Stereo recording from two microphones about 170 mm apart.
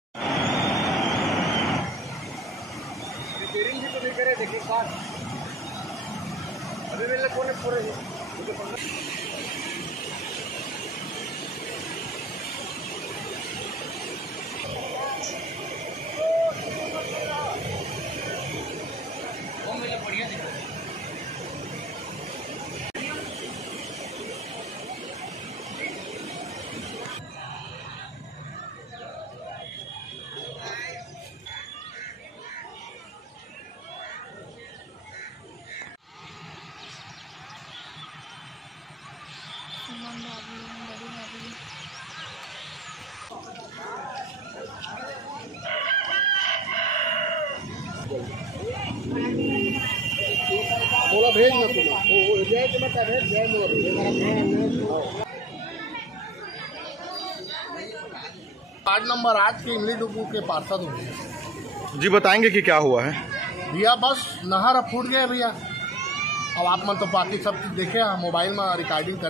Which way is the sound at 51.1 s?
40° right (ahead or behind).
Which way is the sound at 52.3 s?
55° right (ahead or behind).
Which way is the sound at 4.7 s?
20° right (ahead or behind).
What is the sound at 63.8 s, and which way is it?
A man's voice, 20° left (ahead or behind).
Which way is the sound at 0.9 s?
Centre (ahead or behind).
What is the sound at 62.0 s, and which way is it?
Speech, centre (ahead or behind).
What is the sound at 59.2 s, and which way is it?
A man's voice, 20° left (ahead or behind).